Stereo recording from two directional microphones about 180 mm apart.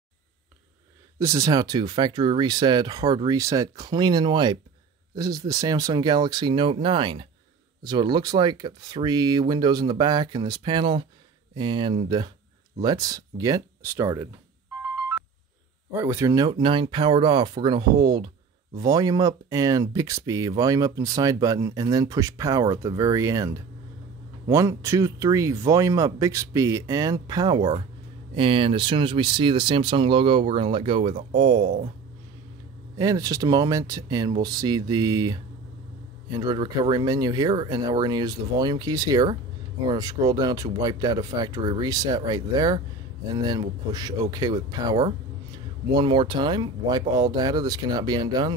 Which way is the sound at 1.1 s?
15° right (ahead or behind).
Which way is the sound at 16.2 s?
20° right (ahead or behind).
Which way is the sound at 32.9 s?
20° right (ahead or behind).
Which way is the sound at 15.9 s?
15° right (ahead or behind).